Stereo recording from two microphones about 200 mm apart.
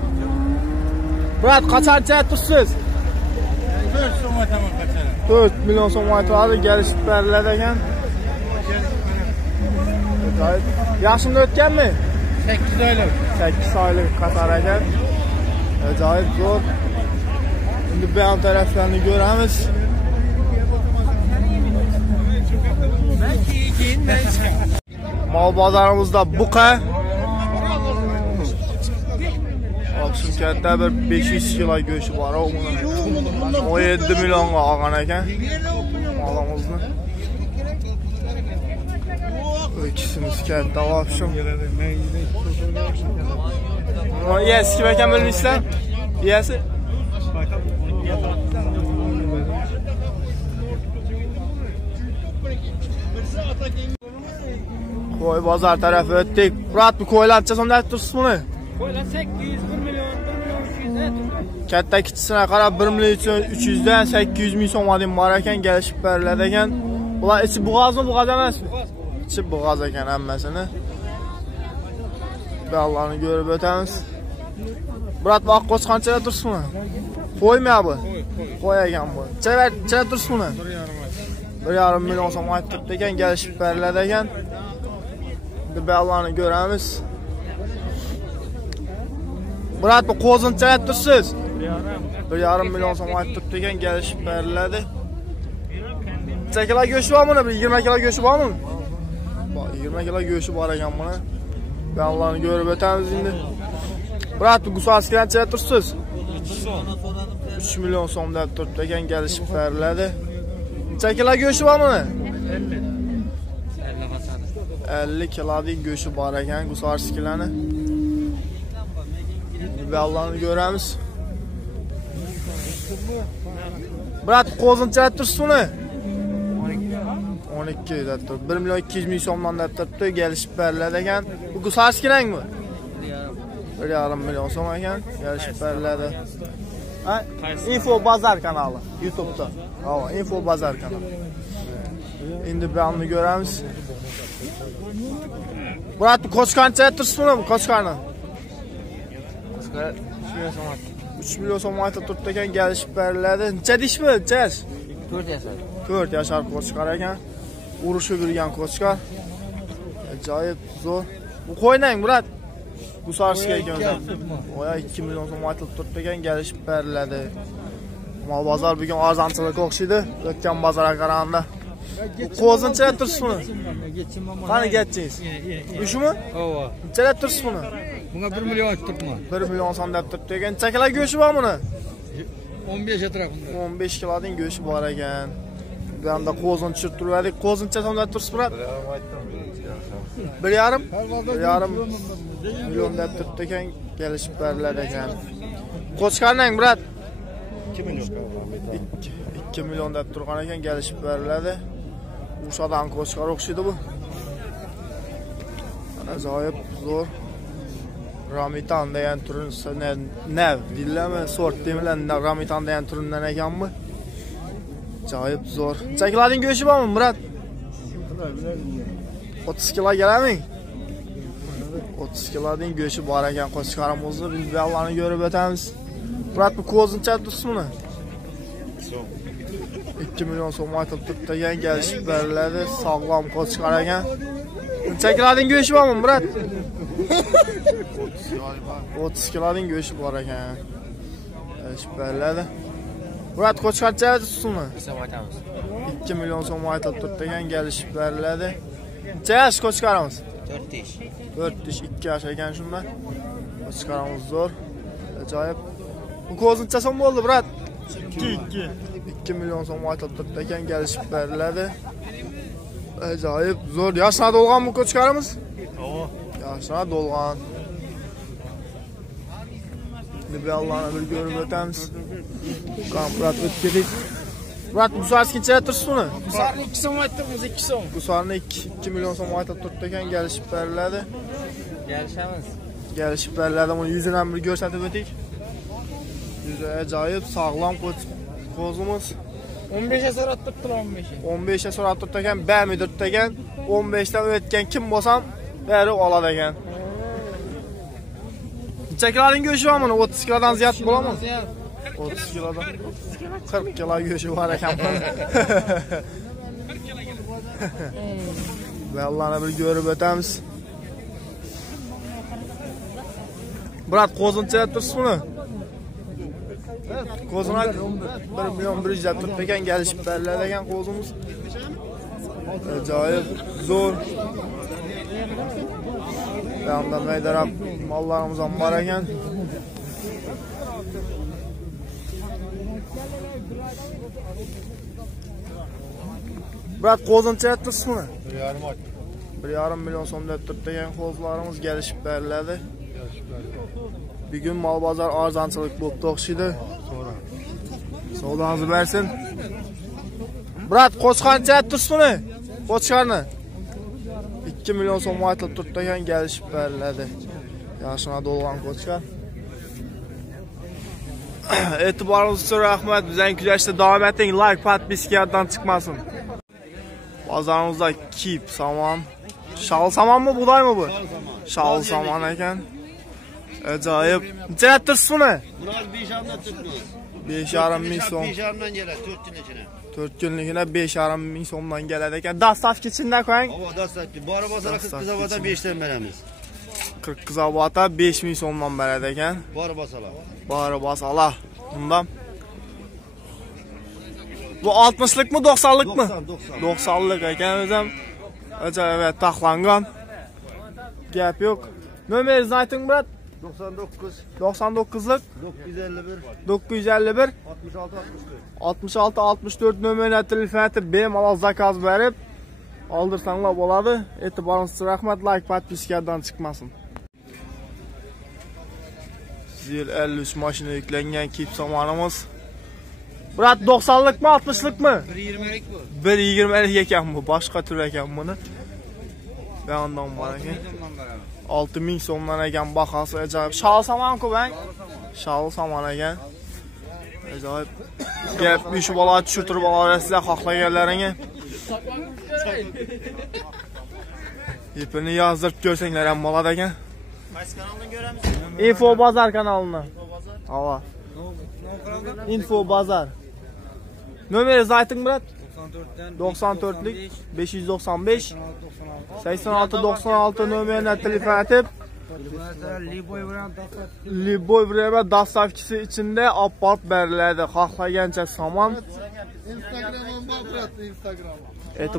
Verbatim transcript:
Murat qachoncha aytibsiz? to'rt so'm aytaman qachon. to'rt million so'm aytadi, kelishib beriladi ekan. Yaxshini o'tganmi? sakkiz oylik. sakkiz oylik qatar ekan. Ajoyib zo'r. Endi bu ham taraflarni ko'ramiz. Mol bozorimizda buqa. Oqshim katta bir besh yuz kilo go'shi bor. o'n yetti millionga olgan ekan. Molimizni. İkisimiz katta oqshim. Yes, kim ekan bilmaysizlar? Yes. Qo'y bozor tarafi o'tdik. Murat, bu qo'ylar necha so'mda turibsiz buni? Qo'ylar sakkiz yuz, bir million, bir million uch yuz dan. Katta kichikisine qarab bir million uch yuz dan sakkiz yuz ming so'mga deyim bor ekan, kelishib beriladi ekan. Ular ichi bo'g'ozmi, bo'g'oz emasmi? Ichi bo'g'oz ekan hammasini. Ballarni ko'rib o'tamiz. Murat, bu oqqo'z qanchada turibsiz buni? Qo'ymi bu? Qo'y ekan bu. Necha turibsiz buni? bir yarim million so'm aytib ekan, kelishib beriladi ekan. Endi ballarni ko'ramiz. Murat, bu qo'zincha turibsiz? bir yarim million so'm aytib ekan, kelishib beriladi. Necha kilo go'shi bor buni? yigirma kilo go'shi bormi? Bor, yigirma kilo go'shi bor ekan buni. Ballarni ko'rib o'tamiz endi. Murat, bu gusaskiga necha turibsiz? uch million so'mda turib ekan, kelishib beriladi. Necha kilo go'shi bor buni? ellik kilolik go'shi bor ekan gusaskilarni. Ballarni ko'ramiz. Murat, qo'zincha turibsiz buni? o'n ikki da turib, bir million ikki yuz ming so'mdan da turibdi, kelishib beriladi ekan. Bu gusaskirangmi? bir yarim million so'm ekan, kelishib beriladi. Ha, Info Bazar kanali YouTube'da. Ha, Info Bazar kanali. Endi balni ko'ramiz. Murat, qo'chqancha turibsiz buni? Qo'chqani. Qo'chqa uch million so'm aytib turibdi ekan, kelishib beriladi. Necha dishmi? Necha? to'rt yashar. to'rt yashar qo'chqar ekan. Urushib yurgan qo'chqar. Ajoyib zo'r. Bu qo'ynang, Murat. Bu sarishga ekan o'zi. Oya ikki million so'm aytib turibdi ekan, kelishib beriladi. Mol bozor bugun arzonchilik o'xshaydi, o'tgan bozorga qaraganda. Qo'zincha turibsiz buni? Qani ketdingiz? Ushmi? Ova. Necha turibsiz buni? Bunga bir million turibman. bir million so'm deb turibdi ekan. Necha kilo go'shi bor buni? o'n besh atrofida. o'n besh kilodan go'shi bor ekan. Bu yerda qo'zin tushirib turdik. Qo'zincha so'mda turibsiz, Murat? bir yarim? bir yarim million deb turibdi ekan, kelishib beriladi ekan. Qo'chqarning, Murat? ikki million. ikki million deb turgan ekan, kelishib beriladi. O'shadan qo'chqar o'xshaydi bu. Ajoyib zo'r. Ramitan degan turini nav deyilami? Sort deymilar, Ramitan degan turindan ekanmi? Ajoyib zo'r. Necha kiloning go'shi bormi, Murat? o'ttiz kilo keladimi? o'ttiz kiloning go'shi bor ekan qo'chqarimizni. Biz ballarni ko'rib o'tamiz. Murat, bu qo'zincha turibsiz buni? ikki million so'm aytib turibdi ekan, kelishib beriladi. Sog'lom qo'chqar ekan. Necha kiloning go'shi bormi, Murat? o'ttiz kiloning go'shi bor ekan. Şübhəlidir. Murat qoç qaçacağı tutsunlar? iki milyon so'm aytib turgan gəlişiblərlədir. Neçə yaş qoçqarımız? dört yaş. dört yaş, ikki yaş ekan şunlar. Qoçqarımız zor. Acayip. Bu koz neçə so'm oldu Murat? ikki ikki. ikki milyon so'm aytib turgan gəlişiblərlədir. Acayip zor. Yaşına dolğan bu qoçqarımız? Yo'q. Yaşına dolğan. Bir Allah'ına bir görüp ötemiz. Murat ötkedik. Murat bu sarı kinçeye tursun mu? Bu sarını iki so'm aytdırmız, iki so'm. Bu sarını iki milyon so'm aytib turtgan gəlişiblərlədir. Gəlişamiz. Gəlişiblərlədir. Bunu yüzünə bir görsətib ötük. Yüzü acayip sağlam kozumuz. on beşe sonra atdırtdılar on beşe. on beşe sonra atdırtgan, bəmi dürtdgan. on beşten ötken kim bolsam bəri oladegan. Neçə göğüşü var mı? otuz kilodan ziyad bola mı? otuz kilodan. qirq kilo göğüşü var ekan. Ve Allah'ına bir görüp ötemiz. Murat kozun çaya tursun mu? Kozuna bir milyon bir yüz turtgan gəlişiblərlədir kozumuz. Acayip zor. Yanında meydarab mallarımızdan var ekan. Murat kozun çaya tursun mu? bir yarım ay. bir yarım milyon so'm deb turtgan kozlarımız gəlişiblərlədir. Bir gün mal bazar arzançılık bo'lib to'xshidi. Sonra. Savdanızı versin. Murat qo'chqarni çaya tursun mu? Qo'chqarni ikki milyon so'm aytib turtgan gəlişiblərlədir. Yaşına dolğan qo'chqar. E'tiborunuz uchun rahmat. Bizden kuzatishda davom eting. Like, podpiskadan chiqmasin. Bozorımızda kip, saman. Şal saman mı, buğday mı bu? Şal saman ekan. Acayip. Neçə tursun mu? Murat beş yarımdan tutmuyor. beş yarım min so'm. beş yarımdan gelir, dört günlükine. dört günlükine beş yarım min so'mdan geladi ekan. Dastavka içinde koyun. Ava dastavka. Bu arabasına kırk kızavata beşten veremiz. qirq kızavata beş min so'mdan beradi ekan. Bu arabasala. Bu arabasala. Bundan. Bu altmışlık mı, doksanlık mı? doksanlık ekan o'zim. Acayip taxlangan. Gap yok. Nömeringizni ayting Murat. doksan dokuz. doksan dokuzluk. dokuz yüz elli bir. dokuz yüz elli bir. altmış altı altmış dört. altmış altı altmış dört nömerine telefon etip bemalol zakaz berip aldırsanlar bo'ladi. E'tiboringiz uchun rahmat. Like, podpiskadan chiqmasin. Zil elli uch mashina yuklangan kip samonimiz. Murat doksanlık mı, altmışlık mı? bir yirmilik bu. bir yirmilik ekan bu. Boshqa tur ekan buni. Ben ondan var ekan. altı min so'mdan ekan bahası acayip. Şal saman-ku ben. Şal saman ekan. Acayip. Gap besh bola tushirib olasizlar xohlaganlaringga. İpini yazdırıp görsenglar ham bo'ladi ekan. Qaysi kanaldan göremiz? Info Bazar kanalından. Hava. Info Bazar. Nömeringizni ayting Murat. doksan dörtlük besh yuz doksan besh sakson olti doksan olti nömerine telefon etip Liboy bilan dastavkisi içinde apart beriladi. Xohlagancha saman. Instagram'dan Murat, Instagram.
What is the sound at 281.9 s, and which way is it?
Speech, 30° left (ahead or behind).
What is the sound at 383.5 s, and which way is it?
A man's voice, 60° right (ahead or behind).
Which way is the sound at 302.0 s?
Centre (ahead or behind).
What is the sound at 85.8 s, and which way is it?
Speech, 10° left (ahead or behind).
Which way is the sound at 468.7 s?
55° right (ahead or behind).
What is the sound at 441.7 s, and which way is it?
Speech, 40° left (ahead or behind).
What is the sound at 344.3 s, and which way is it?
Speech, 5° right (ahead or behind).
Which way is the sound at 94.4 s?
Centre (ahead or behind).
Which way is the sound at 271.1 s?
5° left (ahead or behind).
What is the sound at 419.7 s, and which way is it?
A man's voice, 5° left (ahead or behind).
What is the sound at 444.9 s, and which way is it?
Speech, 5° left (ahead or behind).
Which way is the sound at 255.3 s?
5° right (ahead or behind).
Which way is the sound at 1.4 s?
25° right (ahead or behind).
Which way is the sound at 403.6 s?
Centre (ahead or behind).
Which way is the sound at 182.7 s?
55° right (ahead or behind).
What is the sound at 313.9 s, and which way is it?
A man's voice, 5° right (ahead or behind).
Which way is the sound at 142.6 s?
10° right (ahead or behind).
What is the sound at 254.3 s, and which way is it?
Speech, 10° left (ahead or behind).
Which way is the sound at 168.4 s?
10° right (ahead or behind).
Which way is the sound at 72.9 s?
5° right (ahead or behind).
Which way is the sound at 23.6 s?
60° left (ahead or behind).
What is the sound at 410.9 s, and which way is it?
A man's voice, 15° right (ahead or behind).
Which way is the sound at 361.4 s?
Centre (ahead or behind).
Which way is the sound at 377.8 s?
50° right (ahead or behind).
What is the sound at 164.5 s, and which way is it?
Speech, centre (ahead or behind).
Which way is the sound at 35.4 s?
65° right (ahead or behind).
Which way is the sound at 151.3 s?
Centre (ahead or behind).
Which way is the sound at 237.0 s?
60° right (ahead or behind).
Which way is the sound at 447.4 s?
30° right (ahead or behind).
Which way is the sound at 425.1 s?
60° right (ahead or behind).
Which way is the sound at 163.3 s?
35° left (ahead or behind).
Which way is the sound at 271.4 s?
10° right (ahead or behind).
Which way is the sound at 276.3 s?
20° right (ahead or behind).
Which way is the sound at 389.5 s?
50° right (ahead or behind).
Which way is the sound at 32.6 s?
40° right (ahead or behind).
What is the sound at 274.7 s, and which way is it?
Speech, centre (ahead or behind).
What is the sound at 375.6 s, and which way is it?
A man's voice, 60° right (ahead or behind).